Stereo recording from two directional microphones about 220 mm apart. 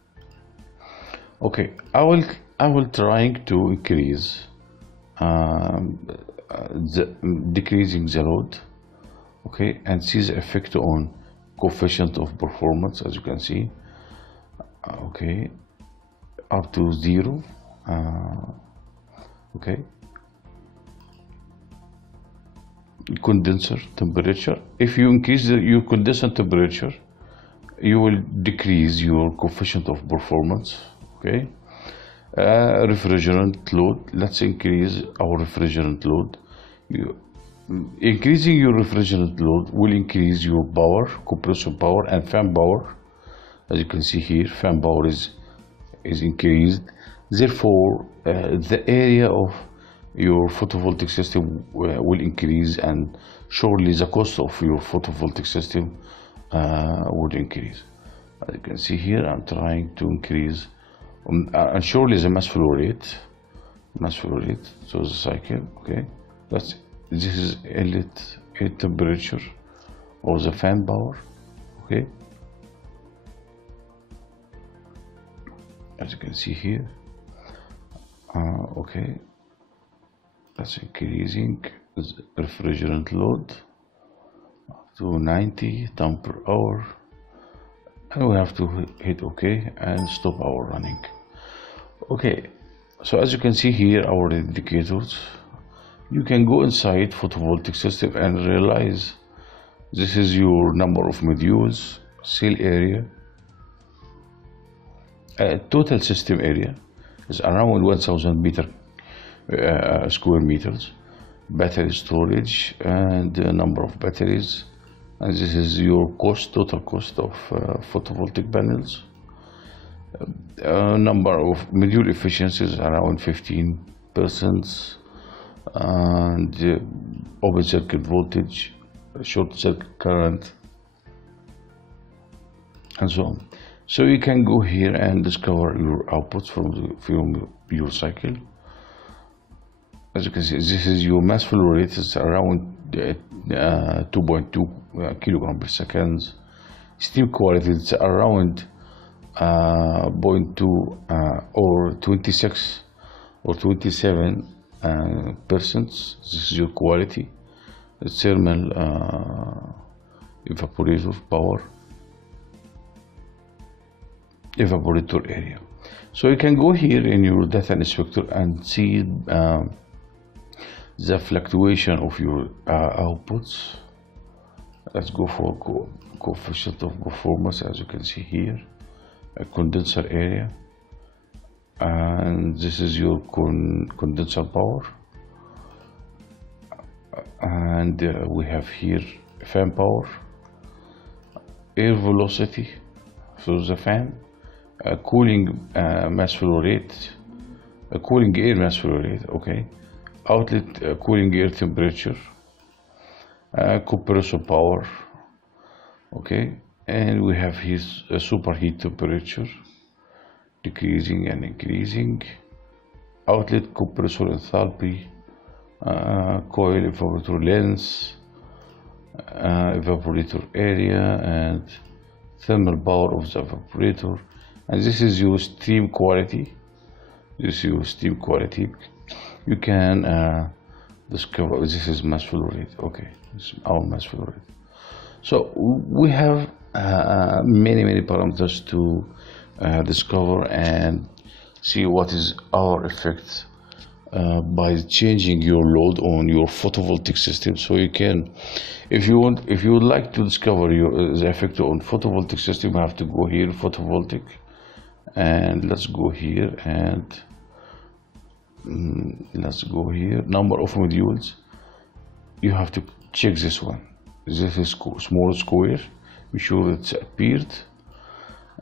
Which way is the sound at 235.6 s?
40° left (ahead or behind).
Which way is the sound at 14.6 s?
35° left (ahead or behind).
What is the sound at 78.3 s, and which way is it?
Speech, 35° left (ahead or behind).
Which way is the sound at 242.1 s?
15° left (ahead or behind).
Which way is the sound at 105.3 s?
35° left (ahead or behind).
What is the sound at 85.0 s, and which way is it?
Speech, 35° left (ahead or behind).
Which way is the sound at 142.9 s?
35° left (ahead or behind).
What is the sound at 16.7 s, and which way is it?
Speech, 35° left (ahead or behind).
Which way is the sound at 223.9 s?
35° left (ahead or behind).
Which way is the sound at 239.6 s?
45° left (ahead or behind).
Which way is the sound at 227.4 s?
35° left (ahead or behind).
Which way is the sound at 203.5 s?
40° left (ahead or behind).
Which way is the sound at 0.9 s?
35° left (ahead or behind).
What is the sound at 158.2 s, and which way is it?
Speech, 40° left (ahead or behind).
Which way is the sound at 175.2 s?
35° left (ahead or behind).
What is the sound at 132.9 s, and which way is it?
Speech, 35° left (ahead or behind).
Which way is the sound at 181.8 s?
35° left (ahead or behind).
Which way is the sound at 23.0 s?
35° left (ahead or behind).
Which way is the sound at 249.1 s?
35° left (ahead or behind).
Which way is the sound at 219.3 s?
40° left (ahead or behind).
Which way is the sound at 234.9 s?
35° left (ahead or behind).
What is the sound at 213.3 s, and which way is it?
Speech, 40° left (ahead or behind).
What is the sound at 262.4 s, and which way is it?
Speech, 35° left (ahead or behind).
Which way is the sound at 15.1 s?
40° left (ahead or behind).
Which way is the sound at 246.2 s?
50° left (ahead or behind).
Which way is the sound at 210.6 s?
35° left (ahead or behind).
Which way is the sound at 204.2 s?
35° left (ahead or behind).